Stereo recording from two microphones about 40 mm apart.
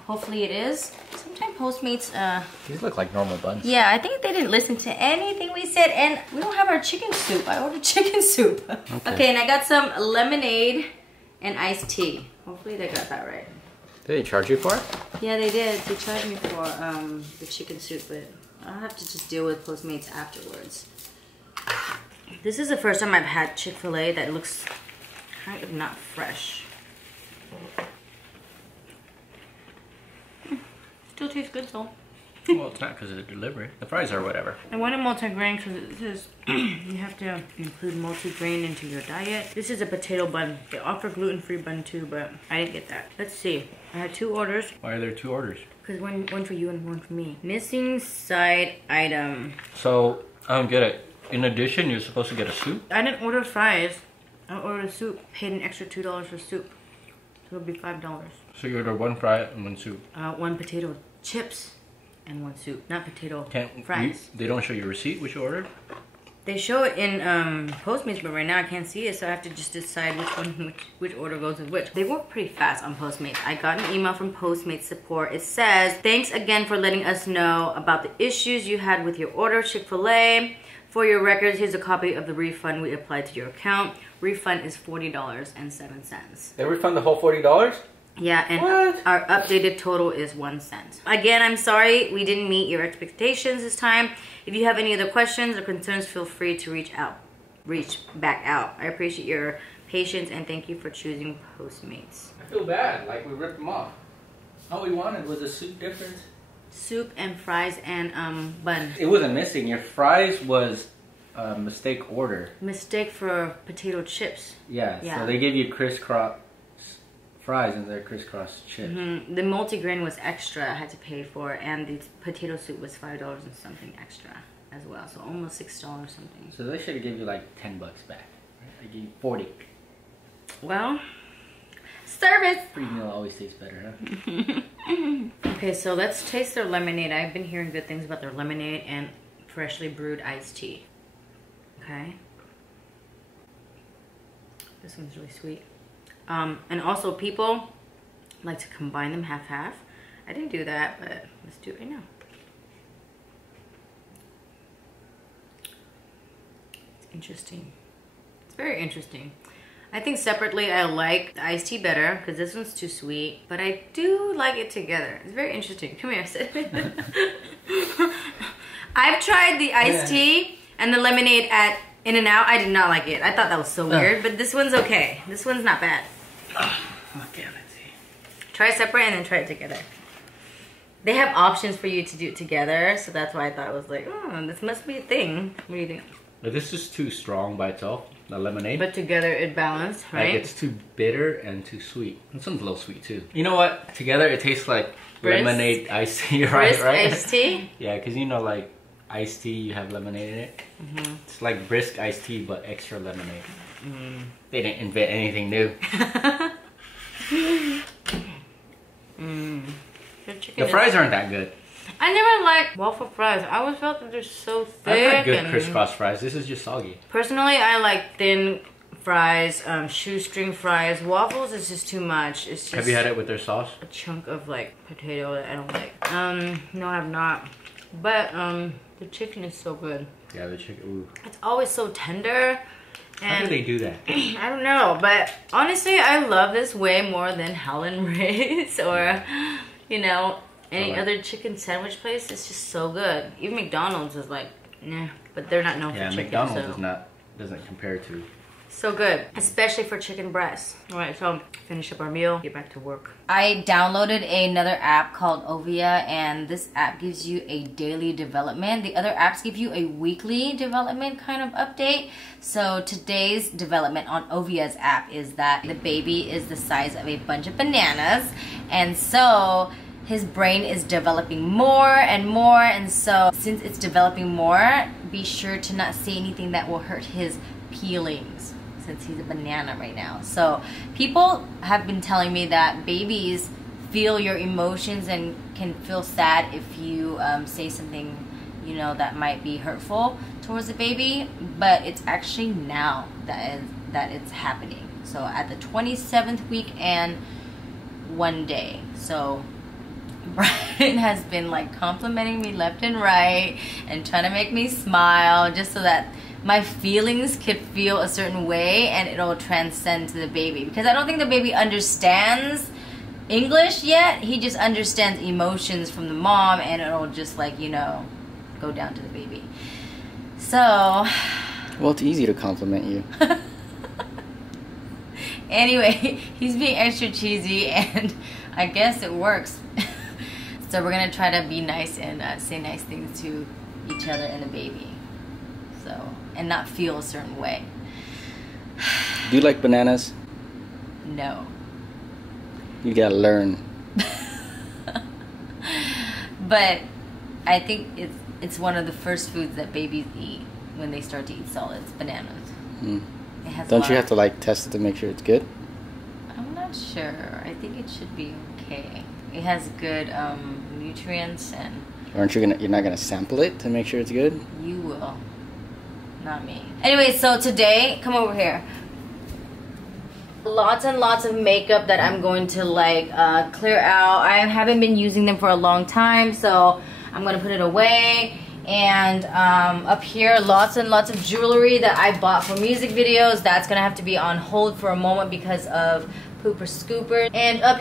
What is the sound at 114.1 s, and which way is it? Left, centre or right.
Speech, centre.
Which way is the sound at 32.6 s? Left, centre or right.
Centre.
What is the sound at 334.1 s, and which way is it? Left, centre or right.
Speech, centre.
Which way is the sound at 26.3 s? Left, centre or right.
Centre.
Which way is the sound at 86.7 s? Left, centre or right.
Right.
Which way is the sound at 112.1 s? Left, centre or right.
Right.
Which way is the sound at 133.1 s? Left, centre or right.
Right.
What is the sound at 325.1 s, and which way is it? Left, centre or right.
A woman's voice, centre.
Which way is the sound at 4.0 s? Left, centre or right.
Left.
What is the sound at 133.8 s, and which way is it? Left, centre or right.
Speech, centre.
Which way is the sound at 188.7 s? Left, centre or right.
Centre.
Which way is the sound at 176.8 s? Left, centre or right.
Centre.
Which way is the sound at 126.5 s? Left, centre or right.
Right.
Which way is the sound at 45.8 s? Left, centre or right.
Centre.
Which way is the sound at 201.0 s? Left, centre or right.
Centre.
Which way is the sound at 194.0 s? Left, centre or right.
Left.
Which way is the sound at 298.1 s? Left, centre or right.
Centre.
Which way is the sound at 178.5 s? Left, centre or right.
Centre.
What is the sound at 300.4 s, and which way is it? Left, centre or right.
A woman's voice, centre.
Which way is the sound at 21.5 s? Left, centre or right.
Centre.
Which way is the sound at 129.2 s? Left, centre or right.
Right.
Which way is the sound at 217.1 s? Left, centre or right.
Centre.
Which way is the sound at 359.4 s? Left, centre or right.
Centre.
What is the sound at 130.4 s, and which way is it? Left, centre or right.
Speech, centre.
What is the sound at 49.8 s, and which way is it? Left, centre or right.
Speech, centre.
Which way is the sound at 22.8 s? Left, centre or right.
Centre.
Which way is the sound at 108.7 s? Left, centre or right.
Right.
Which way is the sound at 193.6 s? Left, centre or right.
Centre.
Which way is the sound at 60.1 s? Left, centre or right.
Centre.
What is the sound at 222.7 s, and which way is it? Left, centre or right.
Speech, centre.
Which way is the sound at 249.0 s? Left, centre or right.
Centre.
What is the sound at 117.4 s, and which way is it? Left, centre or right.
Speech, right.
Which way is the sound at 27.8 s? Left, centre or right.
Centre.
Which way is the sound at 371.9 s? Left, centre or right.
Left.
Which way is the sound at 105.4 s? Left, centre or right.
Right.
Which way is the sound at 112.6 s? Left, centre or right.
Centre.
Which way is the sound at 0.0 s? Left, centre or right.
Centre.